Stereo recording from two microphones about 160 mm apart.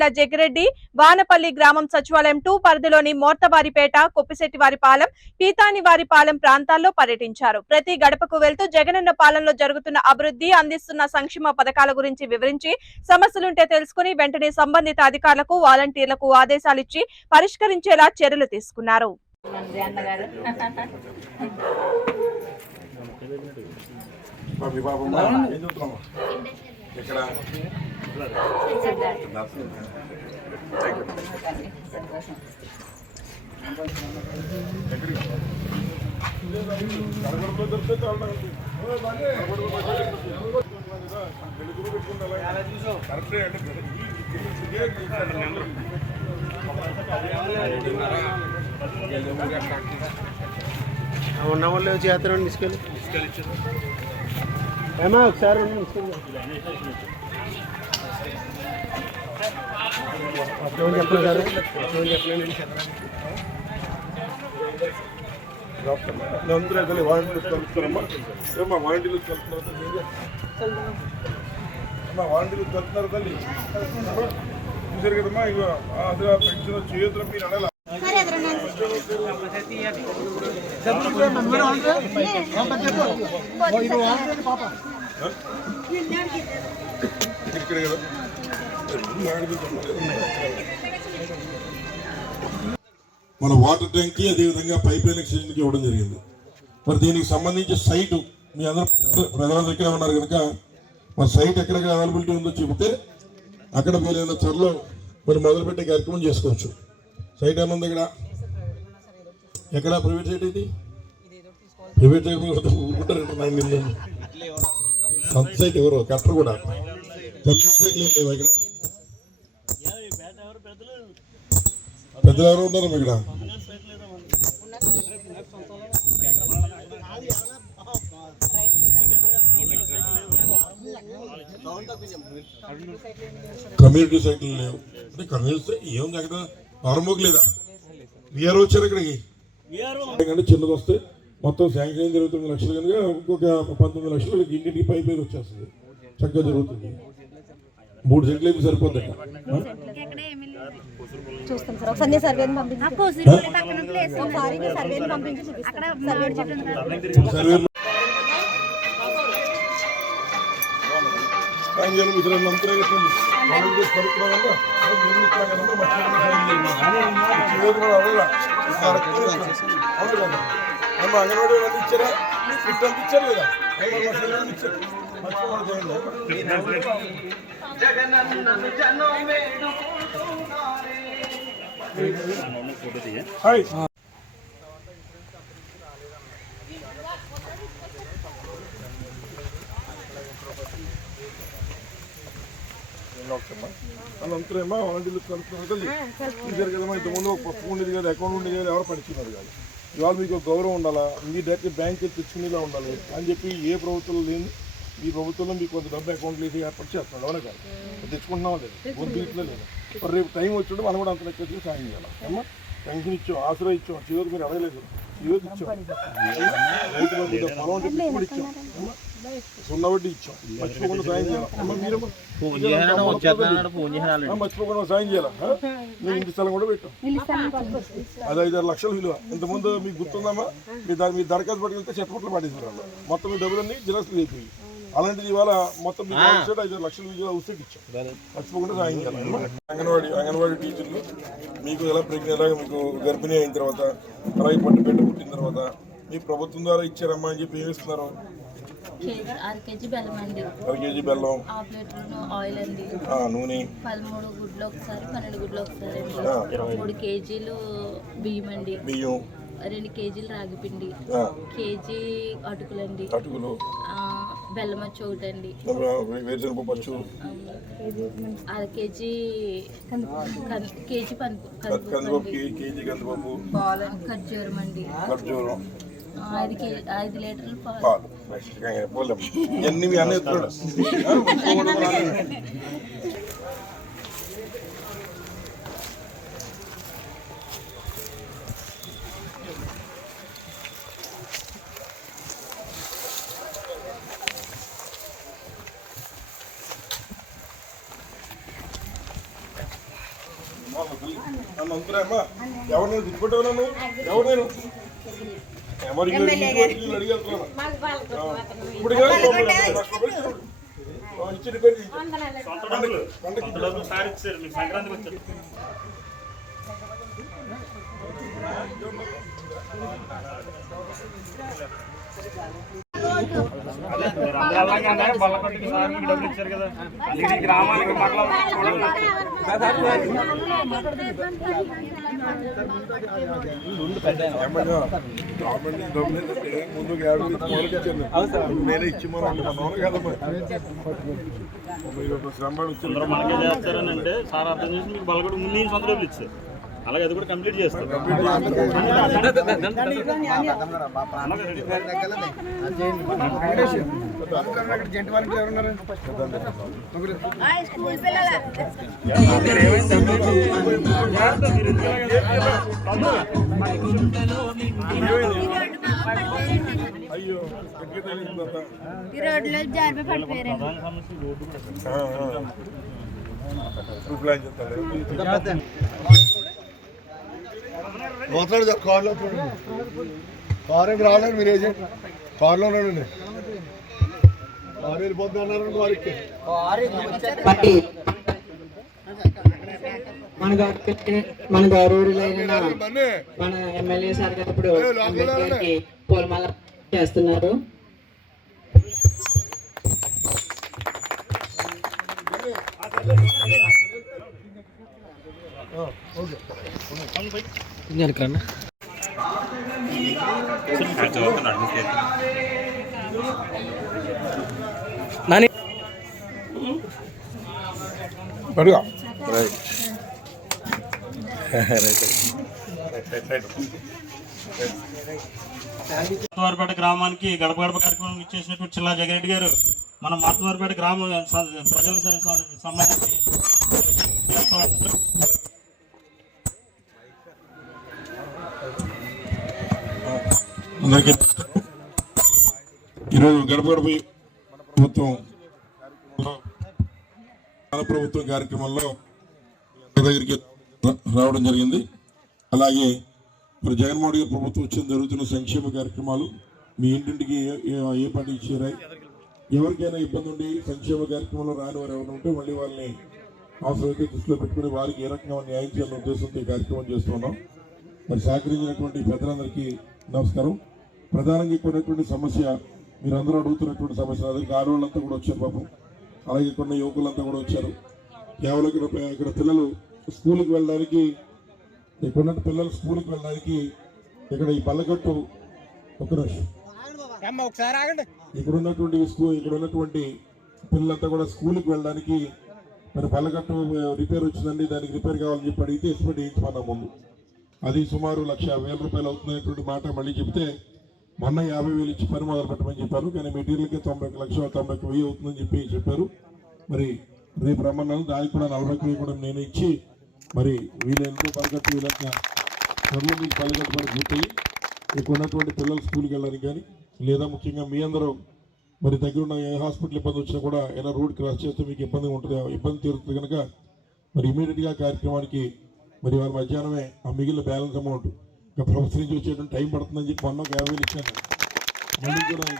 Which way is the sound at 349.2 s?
5° right (ahead or behind).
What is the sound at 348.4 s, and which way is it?
Speech, 40° left (ahead or behind).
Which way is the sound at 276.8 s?
5° right (ahead or behind).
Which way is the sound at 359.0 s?
25° left (ahead or behind).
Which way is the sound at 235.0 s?
50° left (ahead or behind).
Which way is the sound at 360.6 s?
20° left (ahead or behind).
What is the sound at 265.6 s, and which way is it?
A man's voice, 25° left (ahead or behind).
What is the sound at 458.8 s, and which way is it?
Speech, 20° left (ahead or behind).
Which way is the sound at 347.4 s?
35° left (ahead or behind).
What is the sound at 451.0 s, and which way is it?
A man's voice, 30° right (ahead or behind).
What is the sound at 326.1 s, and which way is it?
A man's voice, 55° left (ahead or behind).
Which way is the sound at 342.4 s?
15° left (ahead or behind).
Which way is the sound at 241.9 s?
25° left (ahead or behind).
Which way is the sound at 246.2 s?
30° left (ahead or behind).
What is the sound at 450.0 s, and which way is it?
A man's voice, 5° right (ahead or behind).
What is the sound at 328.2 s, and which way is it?
A man's voice, 30° left (ahead or behind).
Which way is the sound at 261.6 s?
5° left (ahead or behind).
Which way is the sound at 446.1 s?
Centre (ahead or behind).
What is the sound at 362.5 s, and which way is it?
Speech, 10° right (ahead or behind).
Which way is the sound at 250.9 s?
30° left (ahead or behind).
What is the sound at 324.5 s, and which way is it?
A man's voice, centre (ahead or behind).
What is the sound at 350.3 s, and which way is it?
Speech, 15° left (ahead or behind).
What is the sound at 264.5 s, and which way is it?
Speech, 5° left (ahead or behind).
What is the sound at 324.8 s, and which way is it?
A man's voice, 25° left (ahead or behind).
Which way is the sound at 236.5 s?
30° left (ahead or behind).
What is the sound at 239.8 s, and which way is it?
A man's voice, 25° left (ahead or behind).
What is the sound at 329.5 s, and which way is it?
Speech, 10° right (ahead or behind).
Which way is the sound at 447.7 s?
10° left (ahead or behind).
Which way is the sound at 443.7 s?
45° left (ahead or behind).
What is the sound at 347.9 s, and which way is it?
Speech, 15° left (ahead or behind).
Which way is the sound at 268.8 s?
5° left (ahead or behind).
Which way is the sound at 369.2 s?
70° left (ahead or behind).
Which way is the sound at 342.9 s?
25° left (ahead or behind).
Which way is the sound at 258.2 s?
Centre (ahead or behind).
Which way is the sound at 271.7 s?
25° left (ahead or behind).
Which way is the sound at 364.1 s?
Centre (ahead or behind).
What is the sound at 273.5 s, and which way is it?
A man's voice, 25° left (ahead or behind).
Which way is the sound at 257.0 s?
5° left (ahead or behind).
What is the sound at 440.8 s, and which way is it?
Speech, 20° right (ahead or behind).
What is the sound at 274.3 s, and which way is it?
Speech, 20° right (ahead or behind).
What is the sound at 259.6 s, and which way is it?
Speech, 5° left (ahead or behind).